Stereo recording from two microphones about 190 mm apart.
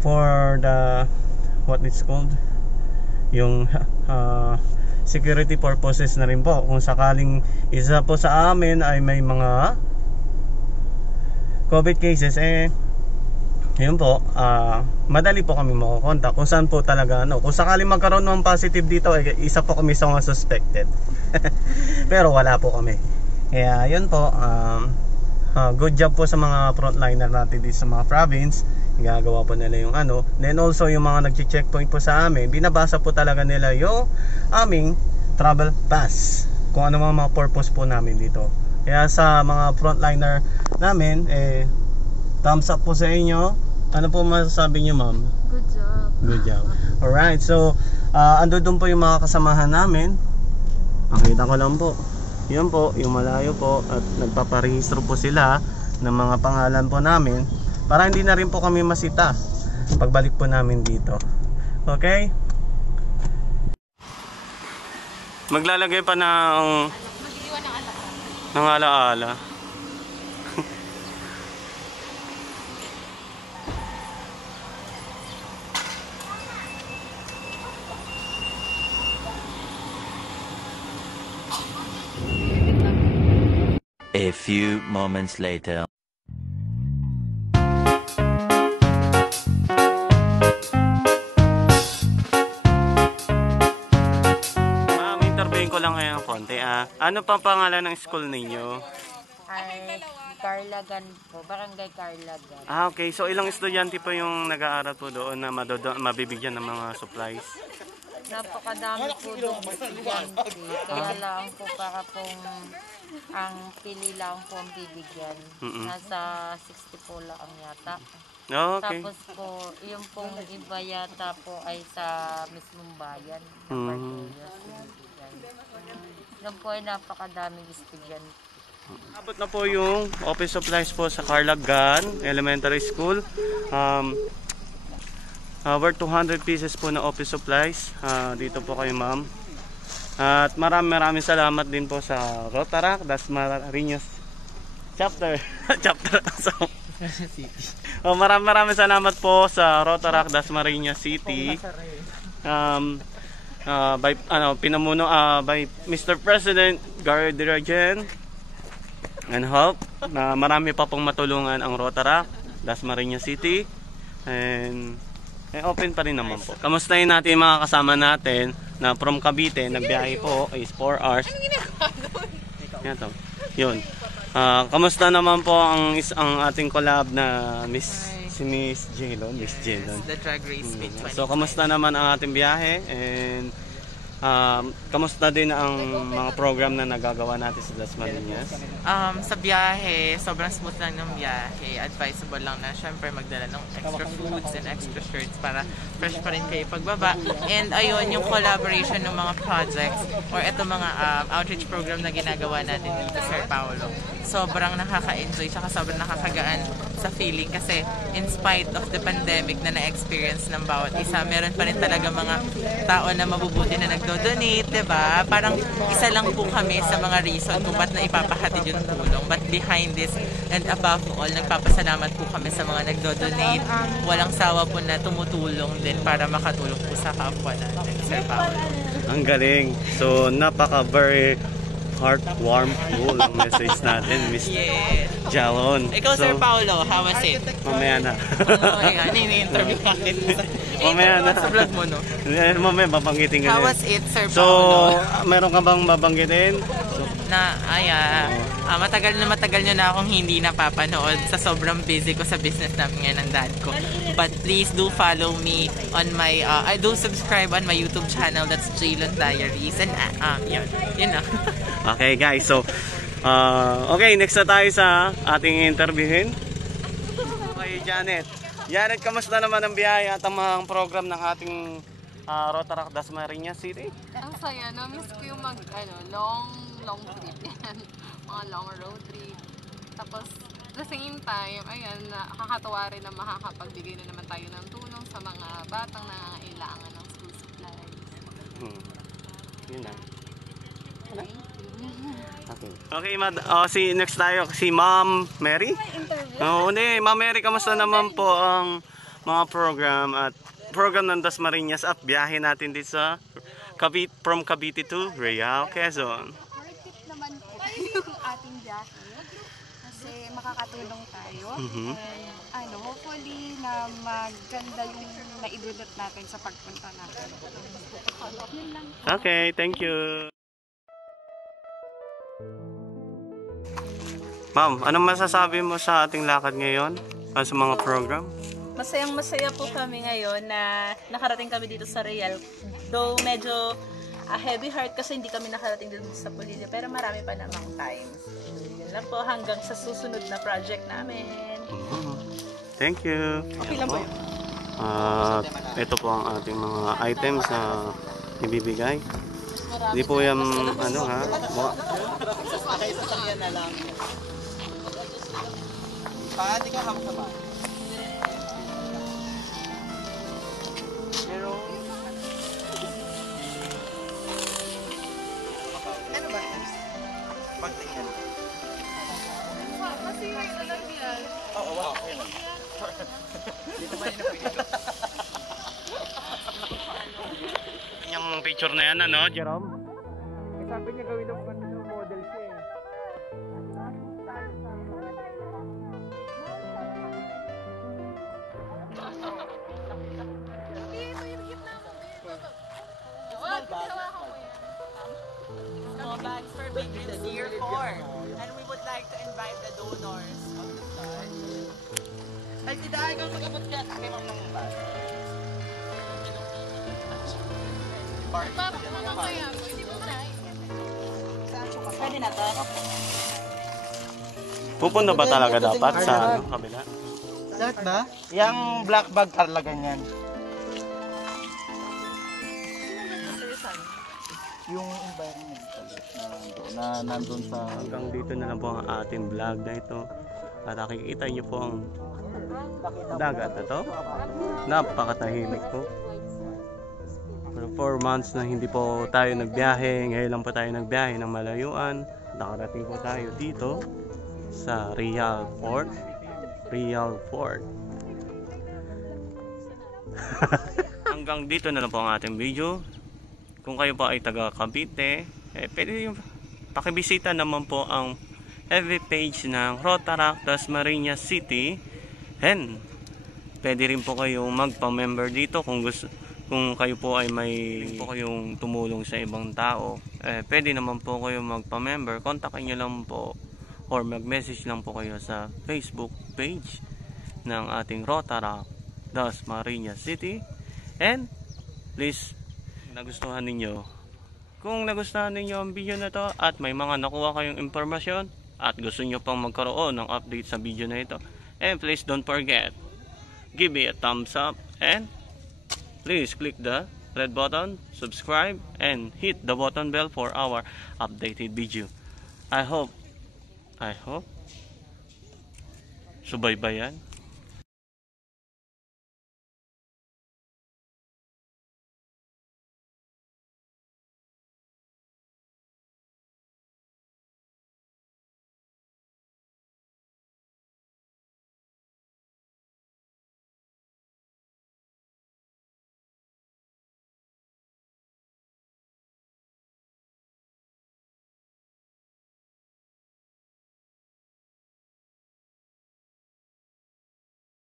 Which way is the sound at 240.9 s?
10° left (ahead or behind).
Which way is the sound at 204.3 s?
10° right (ahead or behind).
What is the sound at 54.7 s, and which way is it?
Speech, 10° left (ahead or behind).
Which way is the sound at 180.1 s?
15° right (ahead or behind).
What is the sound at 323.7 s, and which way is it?
Speech, centre (ahead or behind).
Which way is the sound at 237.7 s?
5° left (ahead or behind).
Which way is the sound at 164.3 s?
10° right (ahead or behind).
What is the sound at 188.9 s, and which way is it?
Speech, 10° right (ahead or behind).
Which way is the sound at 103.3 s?
Centre (ahead or behind).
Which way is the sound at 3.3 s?
10° right (ahead or behind).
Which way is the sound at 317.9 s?
Centre (ahead or behind).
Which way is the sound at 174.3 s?
5° right (ahead or behind).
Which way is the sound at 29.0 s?
15° right (ahead or behind).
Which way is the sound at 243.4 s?
20° right (ahead or behind).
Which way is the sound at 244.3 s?
5° left (ahead or behind).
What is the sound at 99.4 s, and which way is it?
A woman's voice, centre (ahead or behind).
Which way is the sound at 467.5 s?
10° right (ahead or behind).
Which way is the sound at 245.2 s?
25° left (ahead or behind).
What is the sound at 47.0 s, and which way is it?
A man's voice, 10° right (ahead or behind).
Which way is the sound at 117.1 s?
Centre (ahead or behind).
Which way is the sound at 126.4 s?
Centre (ahead or behind).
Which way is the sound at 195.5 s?
Centre (ahead or behind).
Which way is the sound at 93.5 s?
Centre (ahead or behind).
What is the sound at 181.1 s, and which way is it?
Speech, 15° left (ahead or behind).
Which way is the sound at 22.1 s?
15° right (ahead or behind).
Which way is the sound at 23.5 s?
10° right (ahead or behind).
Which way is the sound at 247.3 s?
10° right (ahead or behind).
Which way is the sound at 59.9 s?
10° right (ahead or behind).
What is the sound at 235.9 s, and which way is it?
Speech, 30° right (ahead or behind).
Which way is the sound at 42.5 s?
15° right (ahead or behind).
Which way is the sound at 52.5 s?
10° left (ahead or behind).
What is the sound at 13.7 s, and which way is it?
A man's voice, 10° right (ahead or behind).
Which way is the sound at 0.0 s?
10° right (ahead or behind).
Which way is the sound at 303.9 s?
Centre (ahead or behind).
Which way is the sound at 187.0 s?
20° left (ahead or behind).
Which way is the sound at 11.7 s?
10° right (ahead or behind).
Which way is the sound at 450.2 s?
15° right (ahead or behind).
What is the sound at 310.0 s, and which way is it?
Speech, centre (ahead or behind).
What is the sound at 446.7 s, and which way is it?
Speech, 5° right (ahead or behind).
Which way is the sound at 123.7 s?
Centre (ahead or behind).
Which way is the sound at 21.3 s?
10° right (ahead or behind).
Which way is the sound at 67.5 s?
Centre (ahead or behind).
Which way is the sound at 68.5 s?
Centre (ahead or behind).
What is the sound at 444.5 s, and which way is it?
Speech, centre (ahead or behind).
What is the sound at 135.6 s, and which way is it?
Speech, 5° right (ahead or behind).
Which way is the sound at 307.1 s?
Centre (ahead or behind).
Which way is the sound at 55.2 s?
5° right (ahead or behind).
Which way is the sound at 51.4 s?
35° left (ahead or behind).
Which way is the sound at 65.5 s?
Centre (ahead or behind).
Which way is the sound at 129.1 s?
Centre (ahead or behind).